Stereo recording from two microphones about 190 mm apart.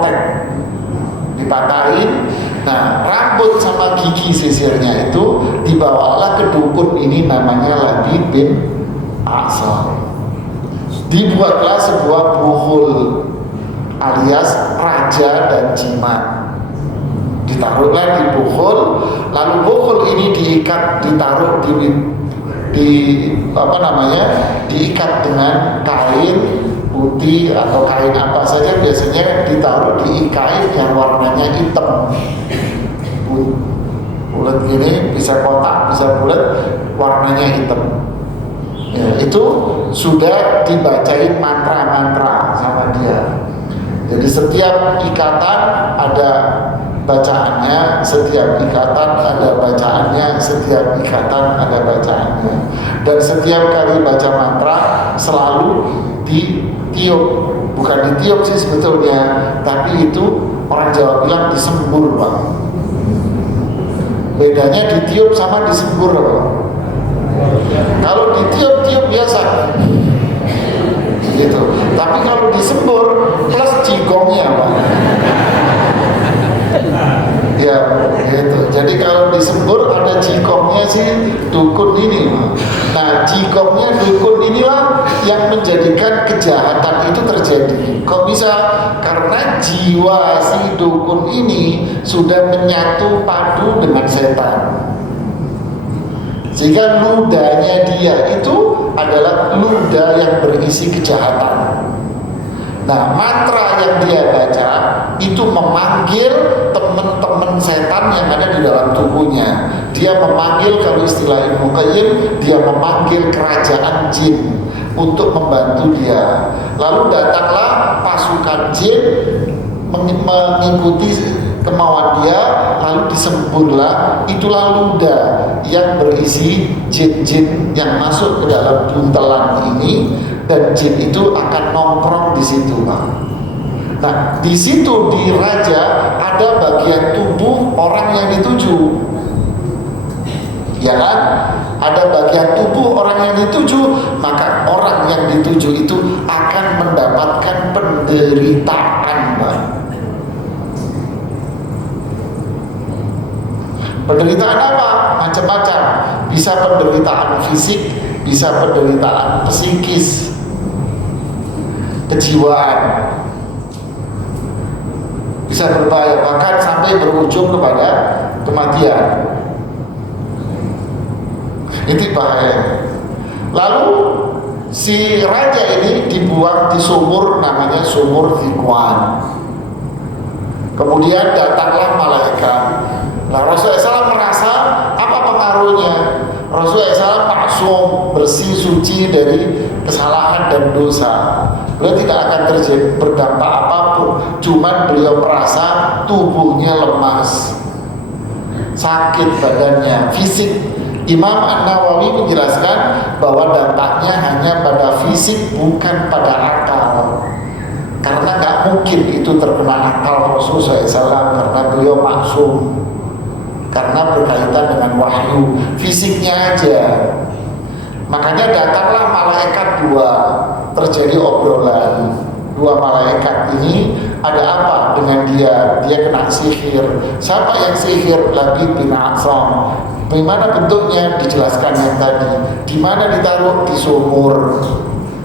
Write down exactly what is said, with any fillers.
dipatahin. Nah, rambut sama gigi sisirnya itu dibawalah ke dukun ini, namanya Labid bin A'sam. Dibuatlah sebuah buhul alias raja dan jimat. Ditaruhlah di buhul, lalu buhul ini diikat, ditaruh di, di apa namanya, diikat dengan kain putih atau kain apa saja, biasanya ditaruh di kain yang warnanya hitam, bulat gini, bisa kotak, bisa bulat, warnanya hitam. Ya, itu sudah dibacain mantra-mantra sama dia. Jadi setiap ikatan ada bacaannya, setiap ikatan ada bacaannya, setiap ikatan ada bacaannya. Dan setiap kali baca mantra selalu ditiup, bukan ditiup sih sebetulnya, tapi itu orang Jawa bilang disembur, Pak. Bedanya ditiup sama disembur, Pak. Kalau ditiup-tiup biasa gitu, tapi kalau disembur plus jigongnya, Pak. Ya gitu. Jadi kalau disembur ada jigongnya sih dukun ini. Nah, jigongnya dukun inilah yang menjadikan kejahatan itu terjadi. Kok bisa? Karena jiwa si dukun ini sudah menyatu padu dengan setan, sehingga ludahnya dia itu adalah ludah yang berisi kejahatan. Nah, mantra yang dia baca itu memanggil teman-teman setan yang ada di dalam tubuhnya. Dia memanggil, kalau istilah Ibnu Qayyim, dia memanggil kerajaan jin untuk membantu dia. Lalu datanglah pasukan jin mengikuti kemauan dia, lalu disemburlah, itulah ludah yang berisi jin-jin yang masuk ke dalam buntelan ini, dan jin itu akan nongkrong di situ, Pak. Nah, di situ di raja ada bagian tubuh orang yang dituju, ya kan? Ada bagian tubuh orang yang dituju, maka orang yang dituju itu akan mendapatkan penderitaan, Pak. Penderitaan apa? Macam-macam. Bisa penderitaan fisik, bisa penderitaan psikis, kejiwaan. Bisa berbahaya, bahkan sampai berujung kepada kematian. Itu bahaya. Lalu si raja ini dibuang di sumur, namanya sumur Zikwan. Kemudian datanglah malaikat. Nah, Rasulullah shallallahu alaihi wasallam merasa apa pengaruhnya? Rasulullah shallallahu alaihi wasallam maksum, bersih, suci dari kesalahan dan dosa. Beliau tidak akan terjadi berdampak apapun. Cuman beliau merasa tubuhnya lemas, sakit badannya, fisik. Imam An-Nawawi menjelaskan bahwa dampaknya hanya pada fisik, bukan pada akal. Karena nggak mungkin itu terkena akal Rasulullah shallallahu alaihi wasallam, karena beliau maksum. Karena berkaitan dengan wahyu, fisiknya aja. Makanya datanglah malaikat dua, terjadi obrolan. Dua malaikat ini ada apa dengan dia? Dia kena sihir. Siapa yang sihir? Labid bin A'sam. Bagaimana bentuknya? Dijelaskan yang tadi. Di mana ditaruh? Di sumur.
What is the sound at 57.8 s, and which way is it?
Speech, 25° right (ahead or behind).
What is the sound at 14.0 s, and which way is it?
A man's voice, 25° right (ahead or behind).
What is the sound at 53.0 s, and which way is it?
Speech, 25° right (ahead or behind).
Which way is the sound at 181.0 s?
25° right (ahead or behind).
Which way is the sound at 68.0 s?
25° right (ahead or behind).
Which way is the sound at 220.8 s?
25° right (ahead or behind).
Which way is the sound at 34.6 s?
25° right (ahead or behind).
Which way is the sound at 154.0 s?
25° right (ahead or behind).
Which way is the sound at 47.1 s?
25° right (ahead or behind).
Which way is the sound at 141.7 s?
25° right (ahead or behind).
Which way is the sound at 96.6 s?
25° right (ahead or behind).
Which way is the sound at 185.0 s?
25° right (ahead or behind).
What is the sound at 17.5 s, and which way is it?
A man's voice, 25° right (ahead or behind).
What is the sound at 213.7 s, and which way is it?
A man's voice, 25° right (ahead or behind).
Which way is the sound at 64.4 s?
25° right (ahead or behind).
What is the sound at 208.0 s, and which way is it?
A man's voice, 25° right (ahead or behind).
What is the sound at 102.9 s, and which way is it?
A man's voice, 25° right (ahead or behind).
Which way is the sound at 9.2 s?
25° right (ahead or behind).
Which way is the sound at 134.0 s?
25° right (ahead or behind).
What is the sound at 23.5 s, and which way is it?
A man's voice, 25° right (ahead or behind).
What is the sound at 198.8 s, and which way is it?
A man's voice, 25° right (ahead or behind).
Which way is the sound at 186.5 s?
25° right (ahead or behind).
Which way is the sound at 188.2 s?
25° right (ahead or behind).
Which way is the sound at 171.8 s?
25° right (ahead or behind).